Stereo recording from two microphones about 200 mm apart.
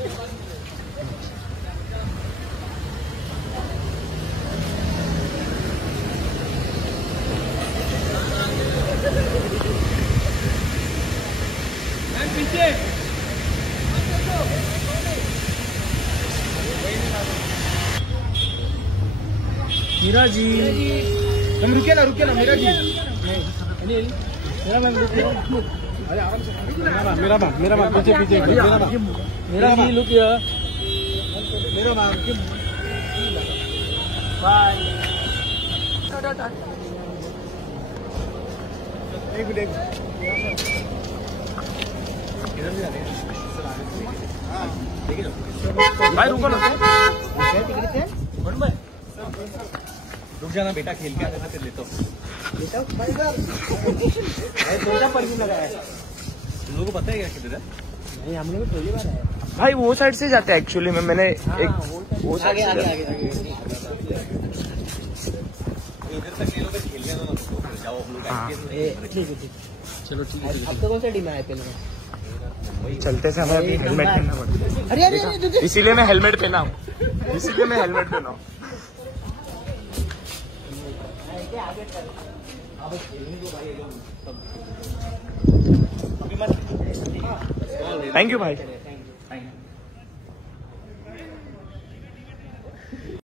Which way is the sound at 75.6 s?
20° right (ahead or behind).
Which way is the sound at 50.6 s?
Centre (ahead or behind).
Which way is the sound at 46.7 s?
Centre (ahead or behind).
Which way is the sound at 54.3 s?
Centre (ahead or behind).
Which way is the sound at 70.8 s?
40° right (ahead or behind).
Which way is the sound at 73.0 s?
15° right (ahead or behind).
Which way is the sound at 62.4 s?
50° right (ahead or behind).